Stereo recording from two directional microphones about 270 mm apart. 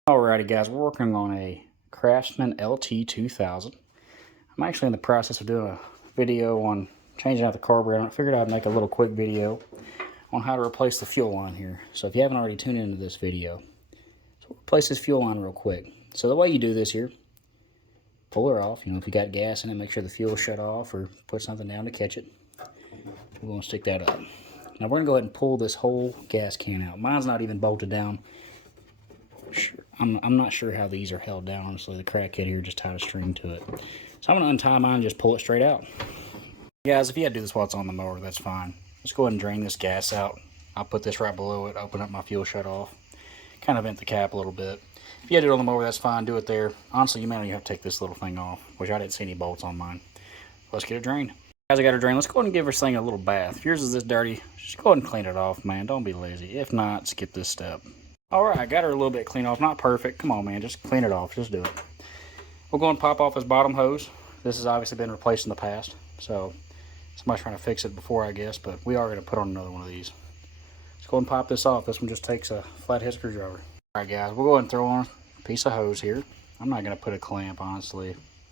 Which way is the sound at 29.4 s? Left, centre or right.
Left.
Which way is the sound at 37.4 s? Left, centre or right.
Centre.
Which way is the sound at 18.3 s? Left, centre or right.
Centre.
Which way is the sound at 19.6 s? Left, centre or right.
Centre.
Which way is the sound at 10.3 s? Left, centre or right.
Centre.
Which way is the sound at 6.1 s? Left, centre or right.
Centre.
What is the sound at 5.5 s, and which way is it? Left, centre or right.
Speech, centre.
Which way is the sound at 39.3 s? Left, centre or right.
Centre.